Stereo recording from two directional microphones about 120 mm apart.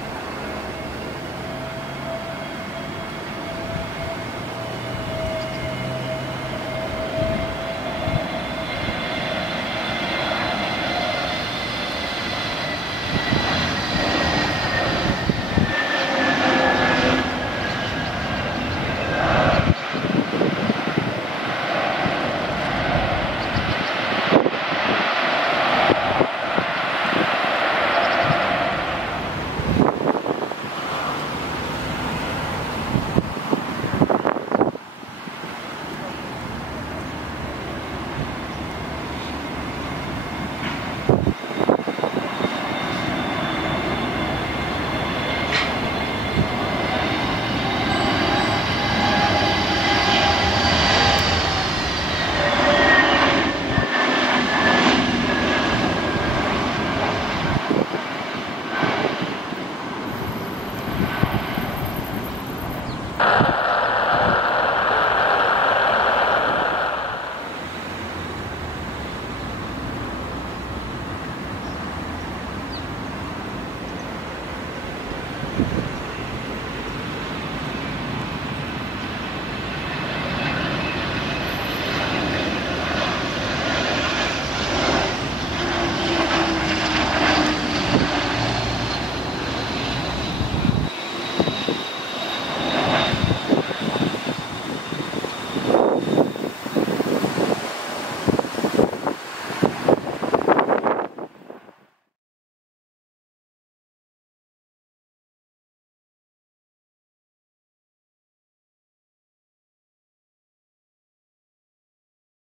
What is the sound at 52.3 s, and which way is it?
Vehicle, 5° right (ahead or behind).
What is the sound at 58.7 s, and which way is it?
Vehicle, 5° right (ahead or behind).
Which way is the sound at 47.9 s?
5° right (ahead or behind).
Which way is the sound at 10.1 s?
5° right (ahead or behind).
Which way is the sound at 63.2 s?
50° left (ahead or behind).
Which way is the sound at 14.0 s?
5° right (ahead or behind).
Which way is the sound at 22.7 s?
Centre (ahead or behind).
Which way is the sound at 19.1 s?
5° right (ahead or behind).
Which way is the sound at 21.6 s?
5° right (ahead or behind).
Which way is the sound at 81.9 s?
5° right (ahead or behind).